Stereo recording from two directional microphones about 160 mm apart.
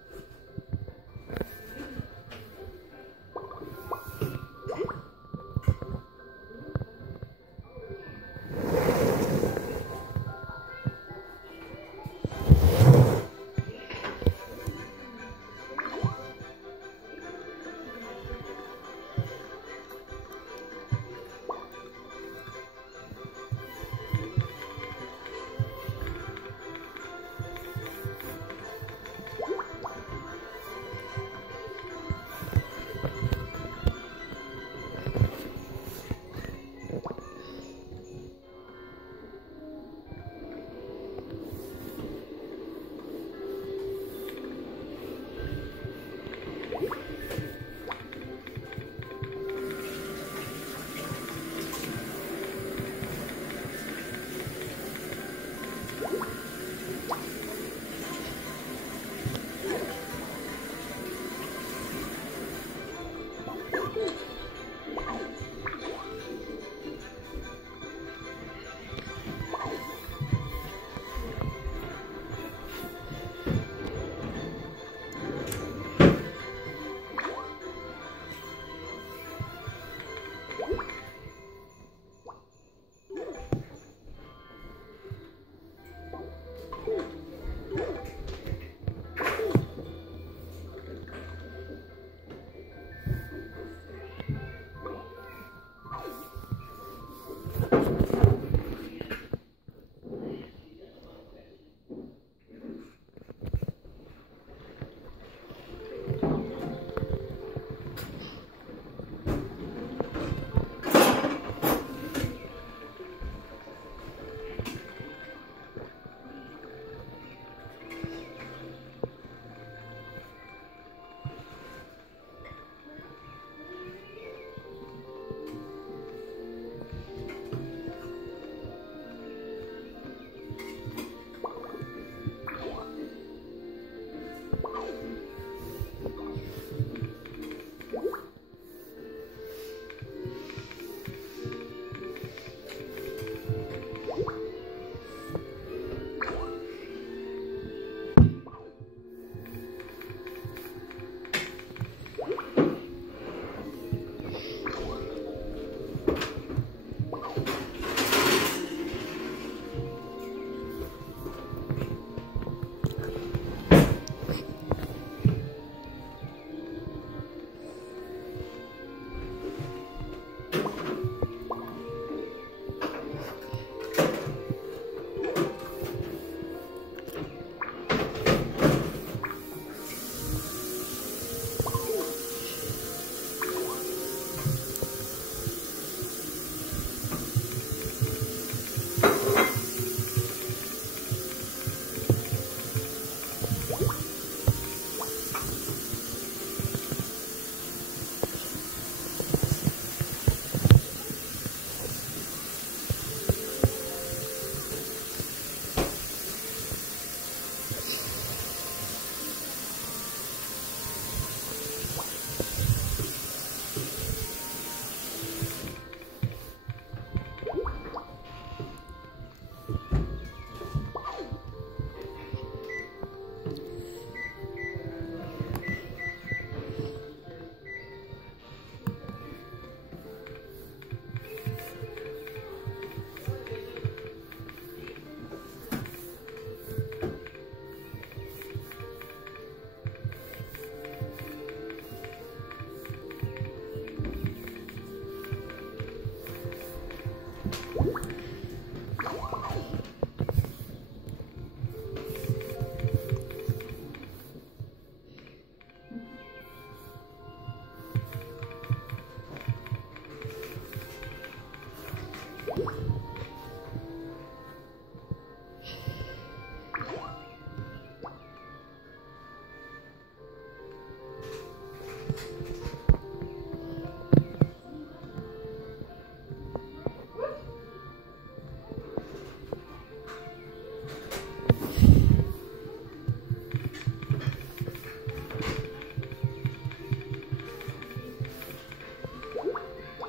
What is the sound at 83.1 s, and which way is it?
Music, 25° left (ahead or behind).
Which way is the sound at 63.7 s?
20° left (ahead or behind).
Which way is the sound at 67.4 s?
25° left (ahead or behind).